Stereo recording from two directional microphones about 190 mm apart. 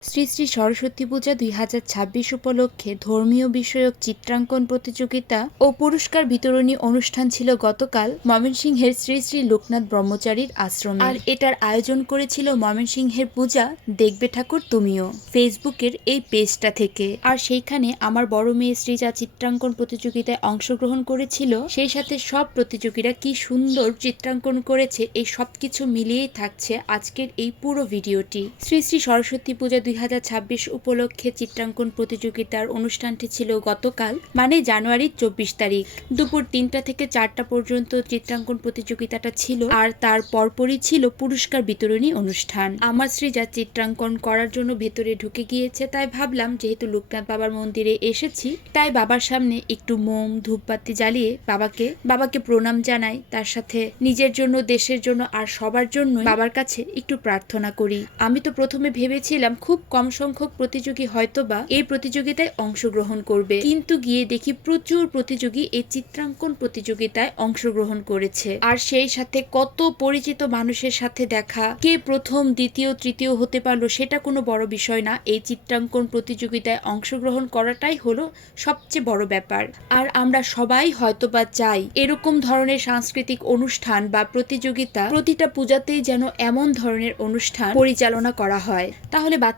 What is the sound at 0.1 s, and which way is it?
Speech, 25° left (ahead or behind).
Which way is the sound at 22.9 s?
30° left (ahead or behind).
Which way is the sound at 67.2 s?
40° left (ahead or behind).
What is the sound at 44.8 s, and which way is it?
A woman's voice, 35° left (ahead or behind).